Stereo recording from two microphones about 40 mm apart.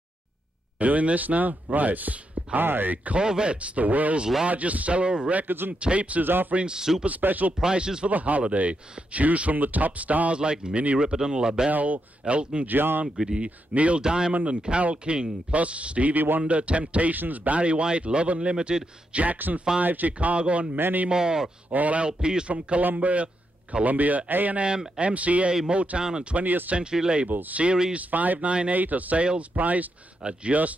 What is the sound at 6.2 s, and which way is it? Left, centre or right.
Speech, right.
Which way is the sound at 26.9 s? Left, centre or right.
Right.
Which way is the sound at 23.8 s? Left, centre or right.
Right.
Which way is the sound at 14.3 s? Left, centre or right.
Right.